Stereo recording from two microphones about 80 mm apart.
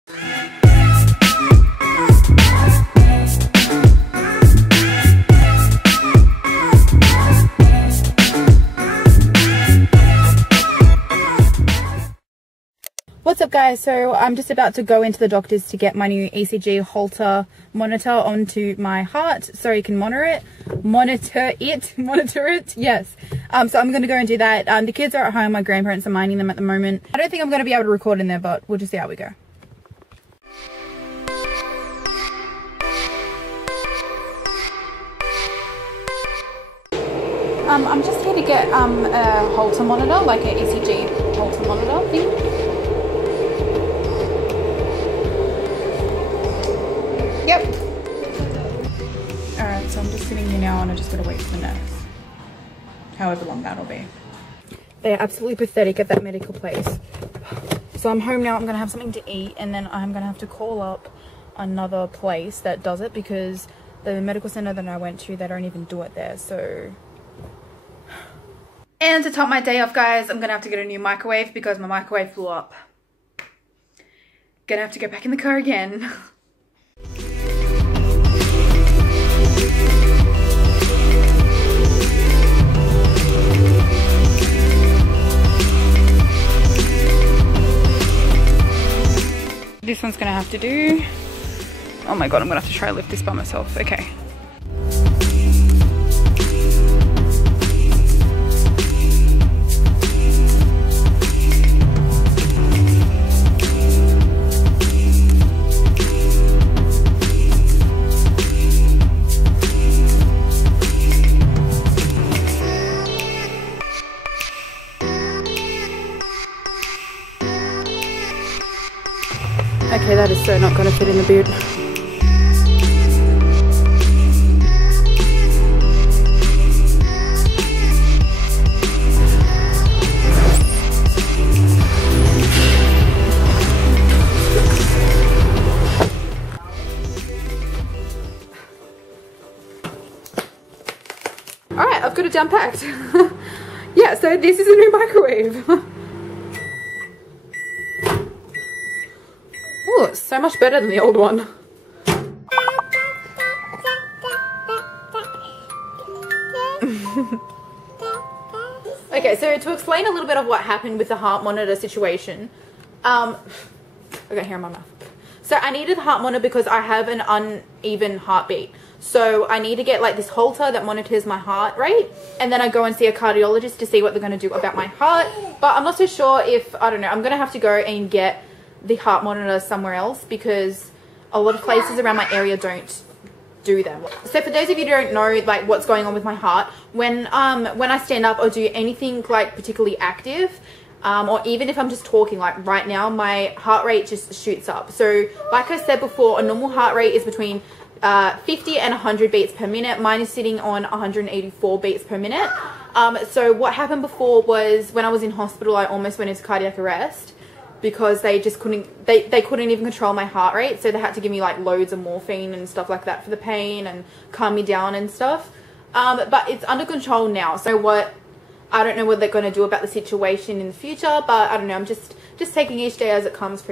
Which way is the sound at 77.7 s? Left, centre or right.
Centre.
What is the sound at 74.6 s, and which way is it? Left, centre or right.
A woman's voice, centre.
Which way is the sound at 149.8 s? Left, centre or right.
Centre.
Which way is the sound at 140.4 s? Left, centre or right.
Centre.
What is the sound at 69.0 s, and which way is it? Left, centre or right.
A woman's voice, centre.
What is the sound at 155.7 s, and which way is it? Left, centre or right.
Music, right.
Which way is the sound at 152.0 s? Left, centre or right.
Centre.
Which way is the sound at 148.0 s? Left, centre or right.
Centre.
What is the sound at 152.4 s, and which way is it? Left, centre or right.
Music, centre.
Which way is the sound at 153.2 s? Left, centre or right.
Centre.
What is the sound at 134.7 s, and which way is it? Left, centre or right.
Music, centre.